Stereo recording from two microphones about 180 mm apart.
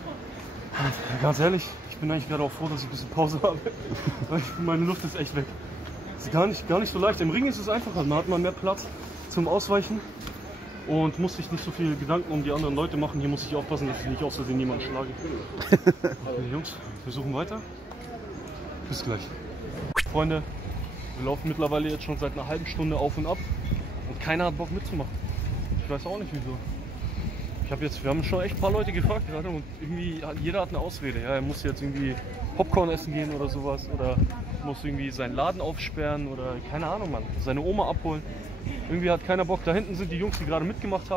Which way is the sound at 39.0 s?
10° right (ahead or behind).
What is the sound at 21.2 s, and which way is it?
Speech, 5° left (ahead or behind).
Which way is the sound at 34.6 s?
Centre (ahead or behind).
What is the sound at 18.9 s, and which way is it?
Speech, 20° right (ahead or behind).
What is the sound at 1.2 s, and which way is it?
Speech, 15° right (ahead or behind).